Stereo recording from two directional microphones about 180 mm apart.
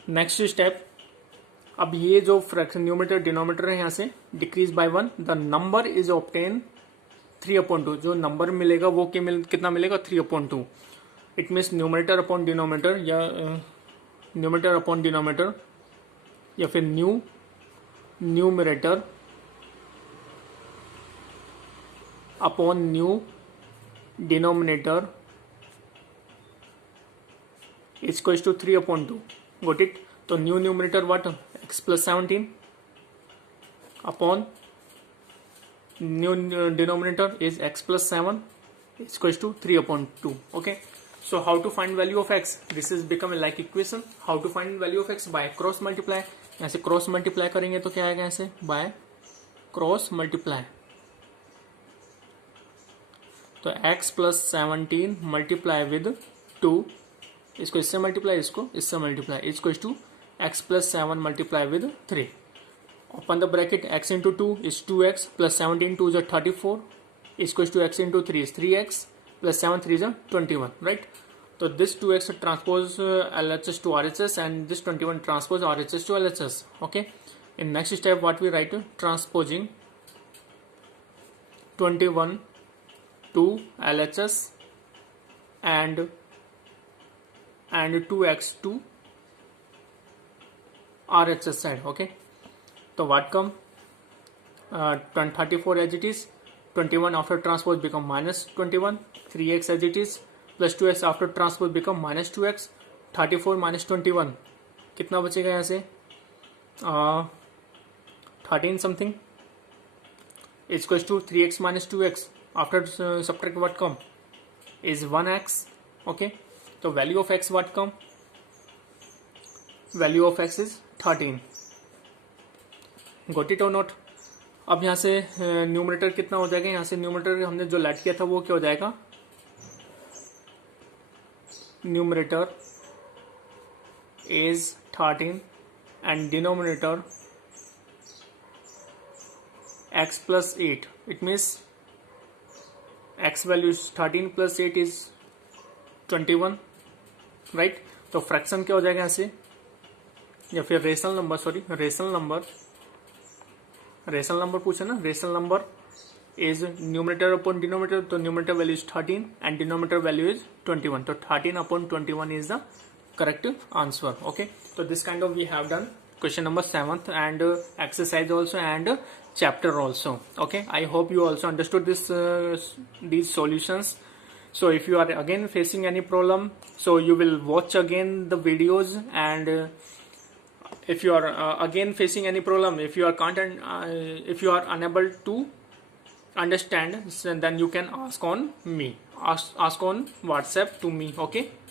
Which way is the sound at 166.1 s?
Centre (ahead or behind).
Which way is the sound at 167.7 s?
10° right (ahead or behind).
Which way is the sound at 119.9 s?
20° right (ahead or behind).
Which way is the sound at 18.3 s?
20° right (ahead or behind).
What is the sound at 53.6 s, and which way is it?
Speech, 25° right (ahead or behind).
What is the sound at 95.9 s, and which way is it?
Speech, 20° right (ahead or behind).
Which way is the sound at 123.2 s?
30° right (ahead or behind).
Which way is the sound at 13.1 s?
35° right (ahead or behind).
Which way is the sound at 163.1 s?
25° right (ahead or behind).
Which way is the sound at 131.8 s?
15° right (ahead or behind).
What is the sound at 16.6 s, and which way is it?
Speech, 20° right (ahead or behind).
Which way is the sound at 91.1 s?
15° right (ahead or behind).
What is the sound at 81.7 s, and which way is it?
Speech, 20° right (ahead or behind).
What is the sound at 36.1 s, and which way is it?
A woman's voice, 15° right (ahead or behind).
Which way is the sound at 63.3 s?
25° right (ahead or behind).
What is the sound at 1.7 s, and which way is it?
Speech, 20° right (ahead or behind).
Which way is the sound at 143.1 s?
15° right (ahead or behind).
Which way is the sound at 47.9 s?
25° right (ahead or behind).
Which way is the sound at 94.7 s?
20° right (ahead or behind).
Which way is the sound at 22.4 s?
15° right (ahead or behind).